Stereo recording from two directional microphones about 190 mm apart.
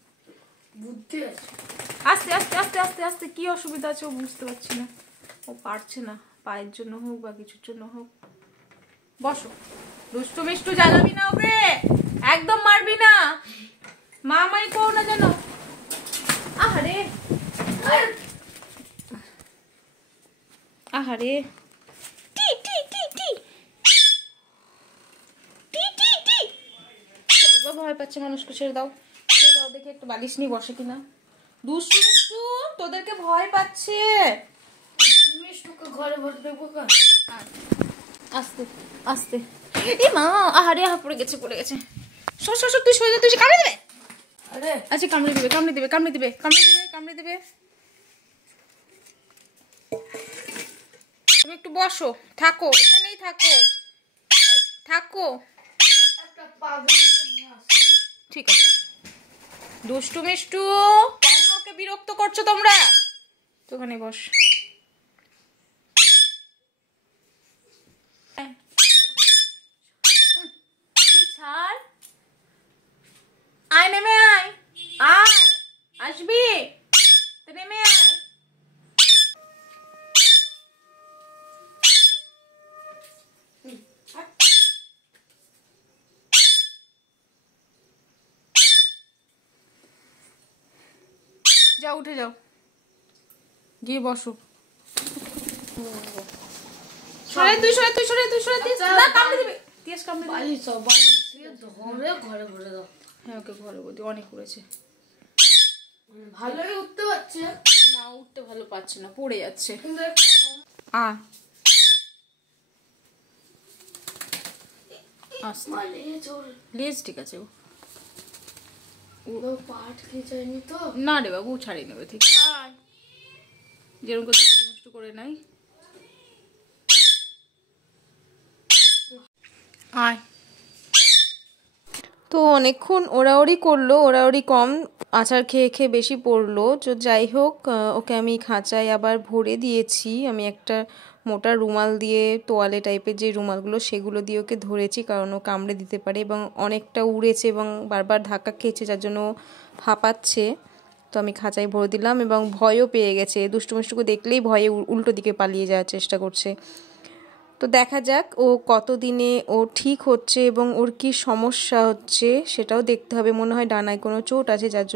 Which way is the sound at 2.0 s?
5° left (ahead or behind).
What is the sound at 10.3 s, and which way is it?
Speech, 5° left (ahead or behind).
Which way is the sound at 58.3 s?
20° left (ahead or behind).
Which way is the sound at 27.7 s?
5° left (ahead or behind).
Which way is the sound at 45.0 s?
30° right (ahead or behind).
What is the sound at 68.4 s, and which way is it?
Speech, centre (ahead or behind).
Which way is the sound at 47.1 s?
20° right (ahead or behind).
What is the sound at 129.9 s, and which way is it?
Speech, 10° left (ahead or behind).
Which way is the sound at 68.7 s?
15° left (ahead or behind).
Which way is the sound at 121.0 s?
Centre (ahead or behind).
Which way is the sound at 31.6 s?
25° right (ahead or behind).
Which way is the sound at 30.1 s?
15° right (ahead or behind).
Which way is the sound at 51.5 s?
Centre (ahead or behind).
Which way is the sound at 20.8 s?
Centre (ahead or behind).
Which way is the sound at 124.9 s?
Centre (ahead or behind).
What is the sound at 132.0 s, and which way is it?
Speech, 25° right (ahead or behind).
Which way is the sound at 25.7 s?
5° left (ahead or behind).